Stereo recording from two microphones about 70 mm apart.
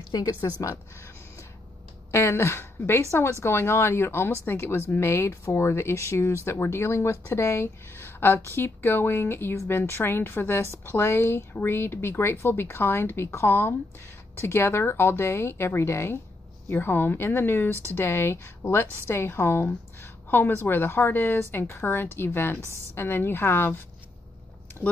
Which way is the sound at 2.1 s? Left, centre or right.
Left.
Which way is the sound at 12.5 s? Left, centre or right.
Left.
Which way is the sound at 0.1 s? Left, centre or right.
Left.